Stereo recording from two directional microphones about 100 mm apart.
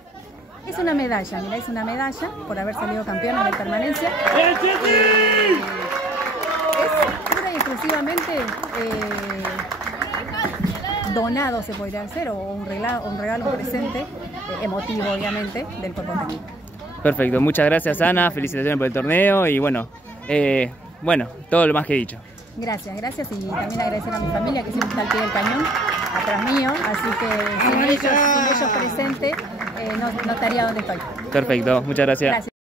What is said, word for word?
Es una medalla, mirá, es una medalla por haber salido campeona de permanencia. Eh, es pura y exclusivamente eh, donado, se podría hacer, o un regalo, un regalo un presente, eh, emotivo obviamente, del cuerpo técnico. Perfecto, muchas gracias Ana, felicitaciones por el torneo y bueno, eh, bueno, todo lo más que he dicho. Gracias, gracias y también agradecer a mi familia que siempre está al pie del cañón, atrás mío, así que sin ellos, sin ellos presentes eh, no, no estaría donde estoy. Perfecto, muchas gracias. Gracias.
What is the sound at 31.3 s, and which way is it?
Speech, 10° left (ahead or behind).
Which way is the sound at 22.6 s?
35° left (ahead or behind).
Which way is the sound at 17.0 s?
15° left (ahead or behind).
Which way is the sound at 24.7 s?
Centre (ahead or behind).